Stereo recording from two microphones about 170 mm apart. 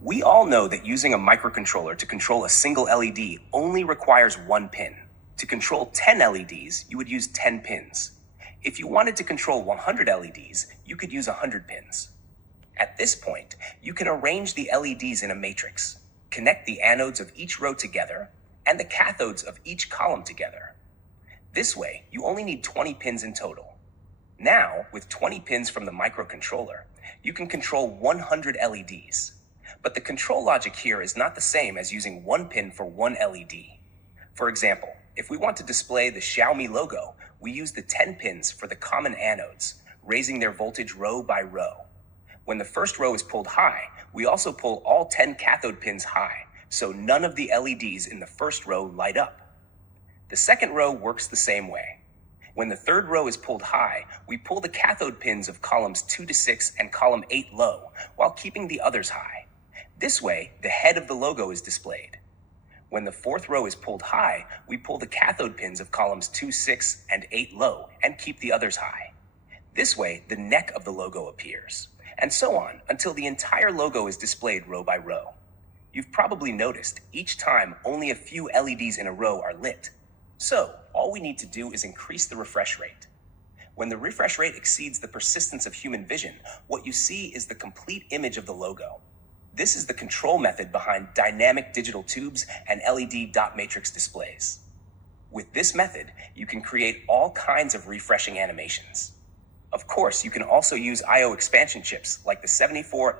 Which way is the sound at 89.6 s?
55° right (ahead or behind).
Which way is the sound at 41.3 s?
60° right (ahead or behind).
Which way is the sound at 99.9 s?
55° right (ahead or behind).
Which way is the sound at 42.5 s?
60° right (ahead or behind).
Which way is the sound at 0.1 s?
45° right (ahead or behind).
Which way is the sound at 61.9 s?
55° right (ahead or behind).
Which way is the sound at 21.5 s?
60° right (ahead or behind).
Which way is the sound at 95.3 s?
55° right (ahead or behind).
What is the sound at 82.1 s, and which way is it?
Speech, 55° right (ahead or behind).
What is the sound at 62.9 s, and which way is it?
A man's voice, 55° right (ahead or behind).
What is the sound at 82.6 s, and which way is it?
Speech, 50° right (ahead or behind).